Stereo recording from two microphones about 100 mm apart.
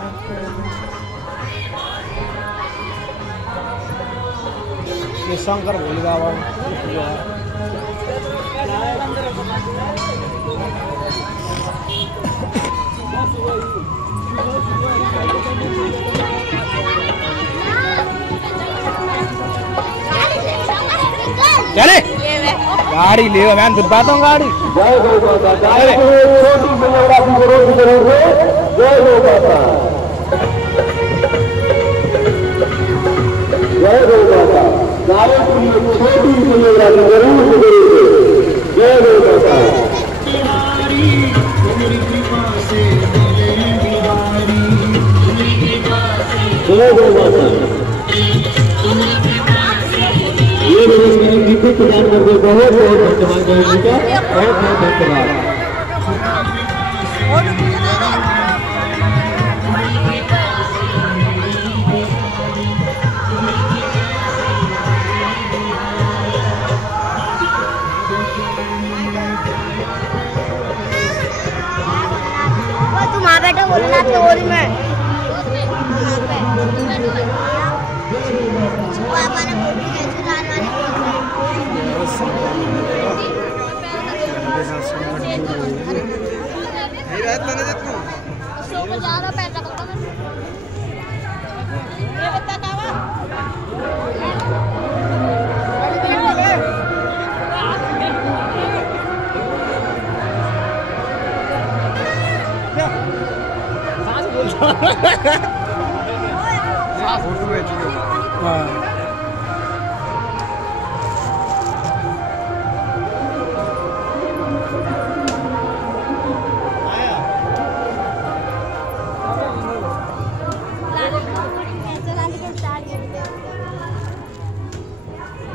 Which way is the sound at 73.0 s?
10° left (ahead or behind).